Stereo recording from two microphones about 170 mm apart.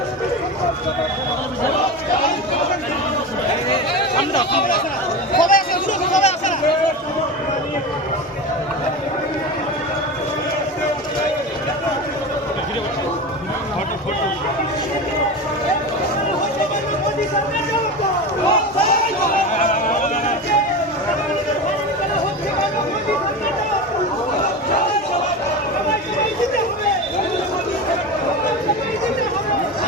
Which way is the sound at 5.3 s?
55° left (ahead or behind).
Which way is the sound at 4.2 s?
30° left (ahead or behind).